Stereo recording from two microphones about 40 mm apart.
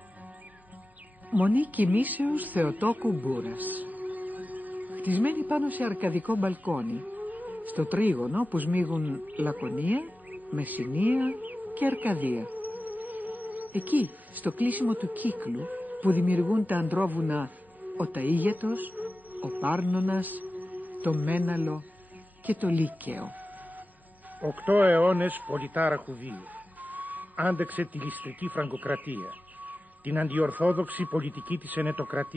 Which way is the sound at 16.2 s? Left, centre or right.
Right.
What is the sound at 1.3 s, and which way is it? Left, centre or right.
A woman's voice, right.